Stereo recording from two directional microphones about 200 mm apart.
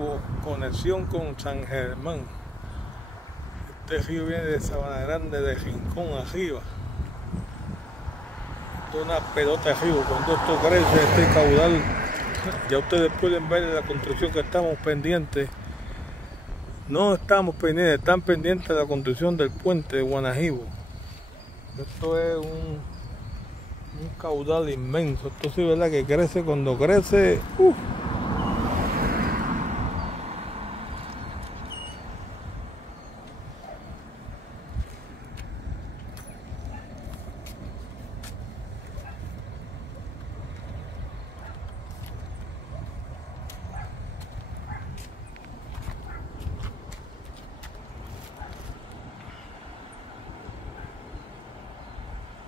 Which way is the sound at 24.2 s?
Centre (ahead or behind).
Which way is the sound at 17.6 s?
10° left (ahead or behind).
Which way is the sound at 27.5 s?
25° left (ahead or behind).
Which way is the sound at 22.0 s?
10° left (ahead or behind).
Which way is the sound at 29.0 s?
50° right (ahead or behind).